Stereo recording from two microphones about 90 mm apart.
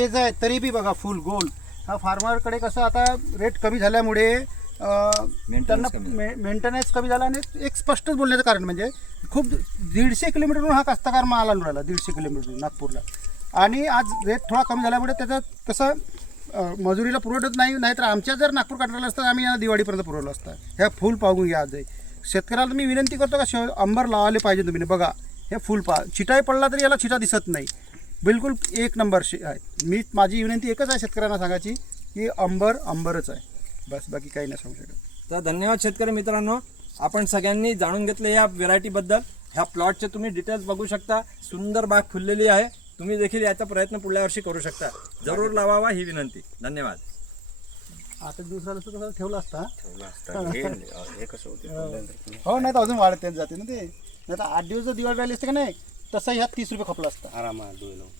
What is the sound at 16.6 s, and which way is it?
Speech, 10° right (ahead or behind).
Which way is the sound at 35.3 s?
90° right.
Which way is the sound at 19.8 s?
5° right (ahead or behind).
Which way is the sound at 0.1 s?
5° left (ahead or behind).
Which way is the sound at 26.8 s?
15° right (ahead or behind).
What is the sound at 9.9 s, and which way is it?
Speech, centre (ahead or behind).